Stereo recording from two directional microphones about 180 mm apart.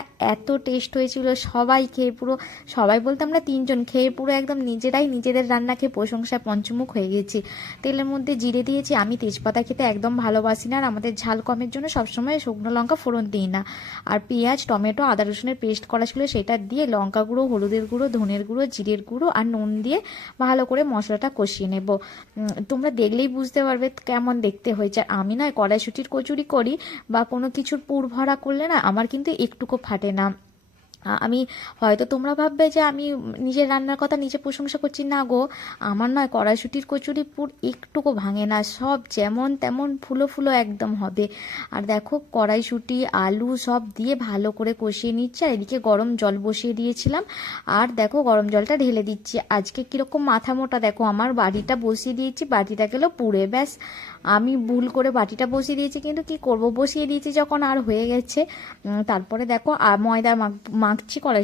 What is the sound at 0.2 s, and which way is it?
Speech, 25° left (ahead or behind).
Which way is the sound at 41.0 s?
20° left (ahead or behind).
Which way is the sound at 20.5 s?
20° left (ahead or behind).